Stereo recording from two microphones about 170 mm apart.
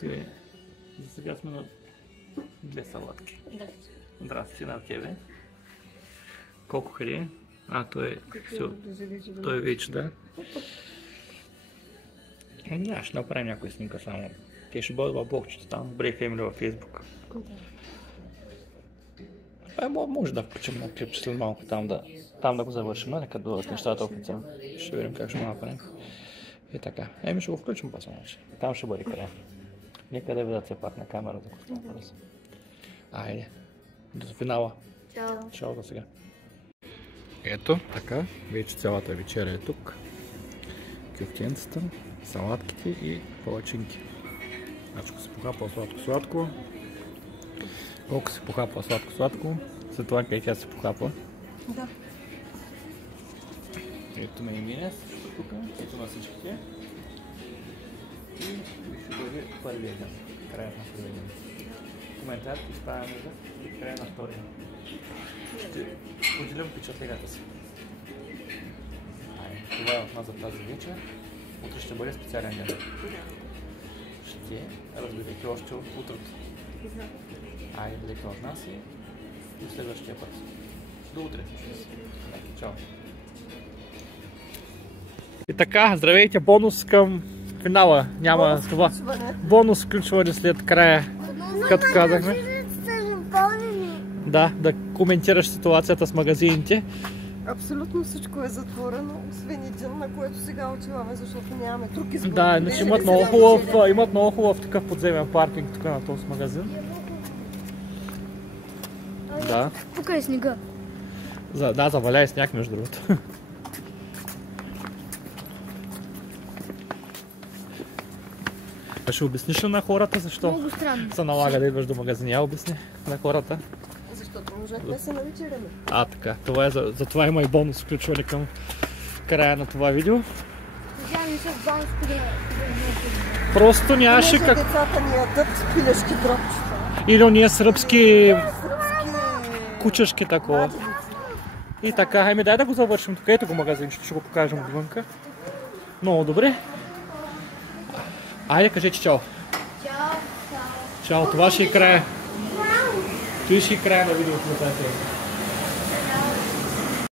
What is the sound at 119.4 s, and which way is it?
Speech, 40° left (ahead or behind).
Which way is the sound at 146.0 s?
25° left (ahead or behind).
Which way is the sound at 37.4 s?
15° left (ahead or behind).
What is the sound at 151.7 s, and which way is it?
Speech, 55° left (ahead or behind).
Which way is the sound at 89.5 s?
30° left (ahead or behind).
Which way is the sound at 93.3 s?
10° left (ahead or behind).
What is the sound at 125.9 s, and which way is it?
Speech, 30° left (ahead or behind).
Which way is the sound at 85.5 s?
10° left (ahead or behind).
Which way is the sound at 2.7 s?
20° left (ahead or behind).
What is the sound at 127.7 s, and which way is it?
Speech, 35° left (ahead or behind).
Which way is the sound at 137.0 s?
35° left (ahead or behind).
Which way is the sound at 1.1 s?
35° left (ahead or behind).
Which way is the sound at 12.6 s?
5° left (ahead or behind).